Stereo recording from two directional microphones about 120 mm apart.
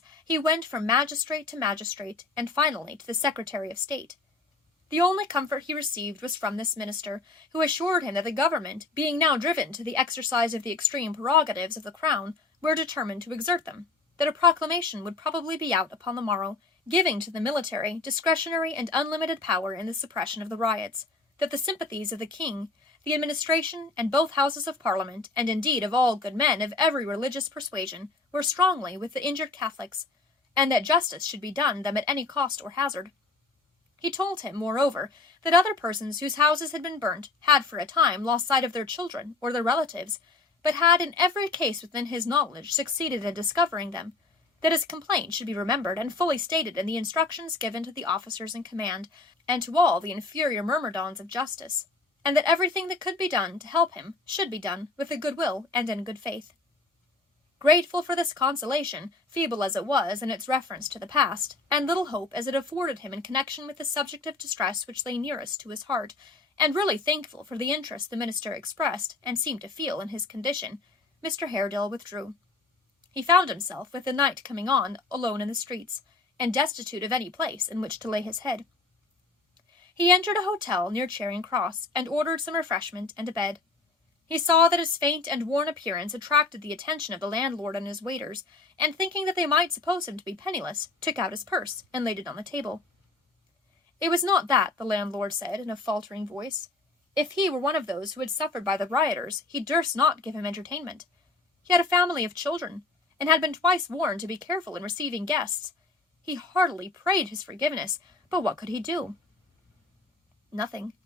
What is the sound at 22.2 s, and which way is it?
A woman's voice, 40° right (ahead or behind).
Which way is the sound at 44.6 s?
40° right (ahead or behind).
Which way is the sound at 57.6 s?
35° right (ahead or behind).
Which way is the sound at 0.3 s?
35° right (ahead or behind).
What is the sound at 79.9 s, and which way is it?
A woman's voice, 40° right (ahead or behind).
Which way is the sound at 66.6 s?
40° right (ahead or behind).